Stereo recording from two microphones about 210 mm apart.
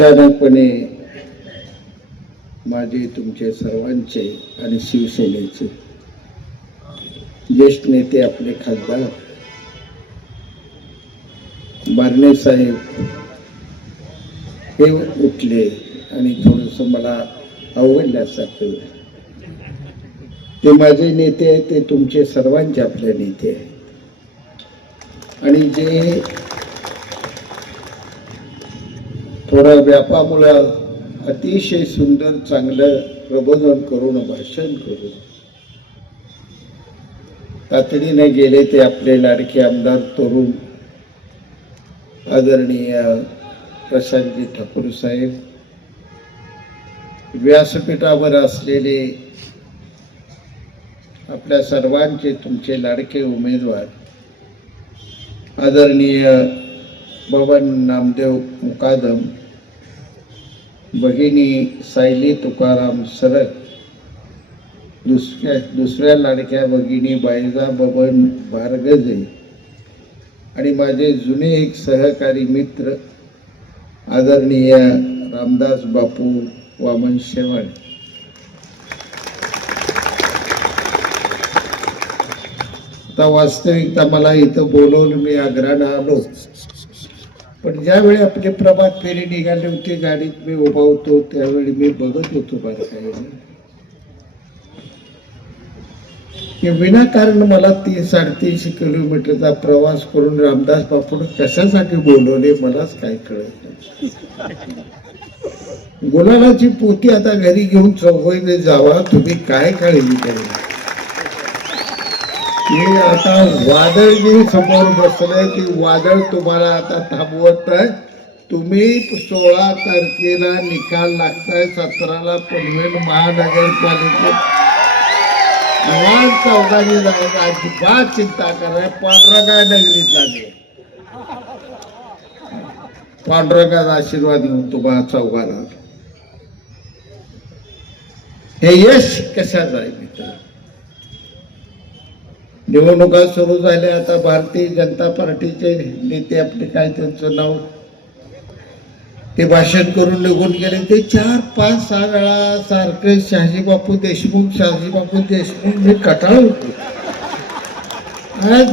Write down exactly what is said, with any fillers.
साधारणपणे माझे तुमचे सर्वांचे आणि शिवसेनेचे ज्येष्ठ नेते आपले खासदार बारणे साहेब हे उठले आणि थोडंसं मला अवघडल्यासारखं. ते माझे नेते आहेत, ते तुमचे सर्वांचे आपले नेते आहेत आणि जे थोडा व्यापामुळं अतिशय सुंदर चांगलं प्रबोधन करून भाषण करून तातडीने गेले ते आपले लाडके आमदार तरुण आदरणीय प्रशांतजी ठाकूर साहेब, व्यासपीठावर असलेले आपल्या सर्वांचे तुमचे लाडके उमेदवार आदरणीय बबन नामदेव मुकादम, भगिनी सायली तुकाराम सरक, दुसऱ्या दुसऱ्या लाडक्या भगिनी बायजा बबन भारगजे आणि माझे जुने एक सहकारी मित्र आदरणीय रामदास बापू वामन शेवाळे. आता वास्तविकता मला इथं बोलवून मी आग्रहानं आलो, पण ज्यावेळी आपले प्रभात फेरी निघाले होते, गाडीत मी उभा होतो त्यावेळी मी बघत होतो बरं काही की विनाकारण मला तीस साडेतीनशे किलोमीटरचा प्रवास करून रामदास बापून कशासाठी बोलवले मलाच काय कळत नाही. गुलालाची पोती आता घरी घेऊन चौघीने जावा, तुम्ही काय काळजी करू. हे आता वादळ जे समोर बसलंय ते वादळ तुम्हाला आता थांबवत आहे. तुम्ही सोळा तारखेला निकाल लागताय, सतराला पनवेल महानगरपालिकेत निवांत चौघांनी जायचं, अजिबात चिंता कराय. पांडुरंगा नगरीत लागले, पांडुरंगाचा आशीर्वाद घेऊन तुम्हाला चौघाला. हे यश कशाचं आहे मित्र? निवडणुका सुरू झाल्या, आता भारतीय जनता पार्टीचे नेते आपले काय त्यांचं नाव ते भाषण करून निघून गेले. ते चार पाच सहा वेळा सारखं शहाजी बापू देशमुख शहाजी बापू देशमुख मी कटाळलो.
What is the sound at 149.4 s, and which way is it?
A man's voice, 60° left (ahead or behind).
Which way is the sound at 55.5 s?
60° left (ahead or behind).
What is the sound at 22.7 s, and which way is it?
A man's voice, 60° left (ahead or behind).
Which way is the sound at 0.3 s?
60° left (ahead or behind).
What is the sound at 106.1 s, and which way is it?
A man's voice, 60° left (ahead or behind).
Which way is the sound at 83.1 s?
60° left (ahead or behind).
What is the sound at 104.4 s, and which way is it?
Speech, 20° right (ahead or behind).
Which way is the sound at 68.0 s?
55° left (ahead or behind).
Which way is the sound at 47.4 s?
60° left (ahead or behind).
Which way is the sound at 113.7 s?
60° left (ahead or behind).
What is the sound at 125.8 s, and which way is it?
Speech, 55° left (ahead or behind).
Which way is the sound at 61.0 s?
60° left (ahead or behind).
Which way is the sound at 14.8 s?
60° left (ahead or behind).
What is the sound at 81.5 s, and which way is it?
Sewing machine, 50° left (ahead or behind).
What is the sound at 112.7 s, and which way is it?
Speech, 55° left (ahead or behind).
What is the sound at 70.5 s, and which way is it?
A man's voice, 60° left (ahead or behind).